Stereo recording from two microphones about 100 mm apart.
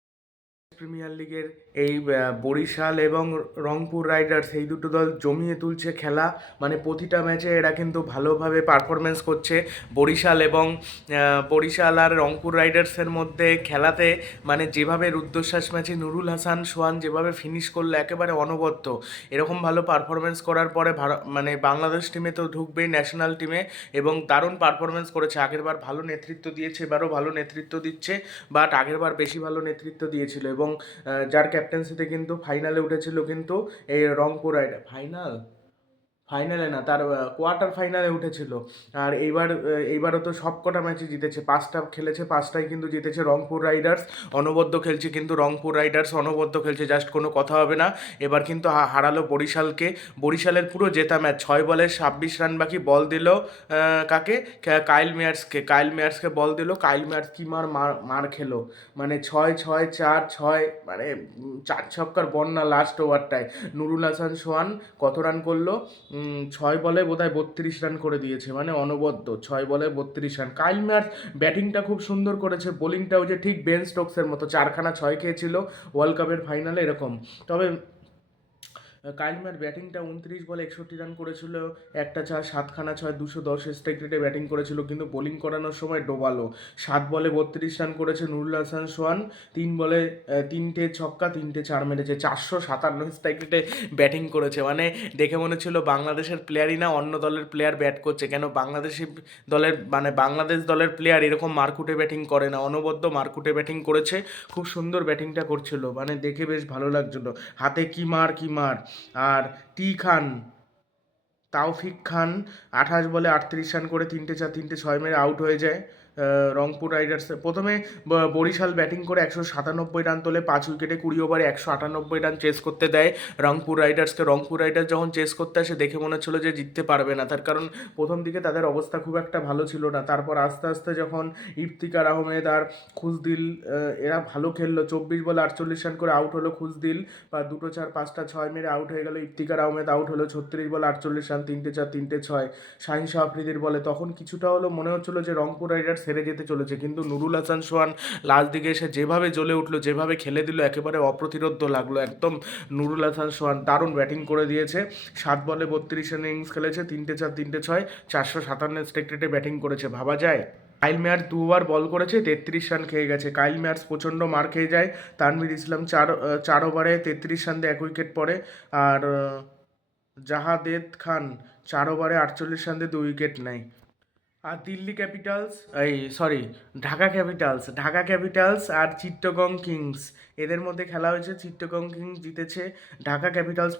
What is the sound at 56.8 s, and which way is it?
Speech, 40° left (ahead or behind).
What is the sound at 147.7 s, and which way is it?
A man's voice, 10° left (ahead or behind).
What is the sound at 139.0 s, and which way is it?
A man's voice, 30° left (ahead or behind).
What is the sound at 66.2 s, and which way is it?
Speech, 60° left (ahead or behind).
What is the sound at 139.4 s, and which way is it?
Speech, 50° left (ahead or behind).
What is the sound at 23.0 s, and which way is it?
Speech, 10° left (ahead or behind).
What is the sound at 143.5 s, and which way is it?
A man's voice, 40° left (ahead or behind).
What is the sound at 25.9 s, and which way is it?
A man's voice, 5° right (ahead or behind).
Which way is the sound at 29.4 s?
30° left (ahead or behind).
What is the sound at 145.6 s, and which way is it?
A man's voice, 35° left (ahead or behind).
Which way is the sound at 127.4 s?
30° left (ahead or behind).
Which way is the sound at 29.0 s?
45° left (ahead or behind).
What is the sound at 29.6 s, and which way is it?
Speech, 55° left (ahead or behind).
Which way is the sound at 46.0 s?
5° left (ahead or behind).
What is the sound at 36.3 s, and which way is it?
Speech, 55° left (ahead or behind).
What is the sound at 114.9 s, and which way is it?
Speech, 35° left (ahead or behind).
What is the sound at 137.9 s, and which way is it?
Speech, 45° left (ahead or behind).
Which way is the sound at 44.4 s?
15° left (ahead or behind).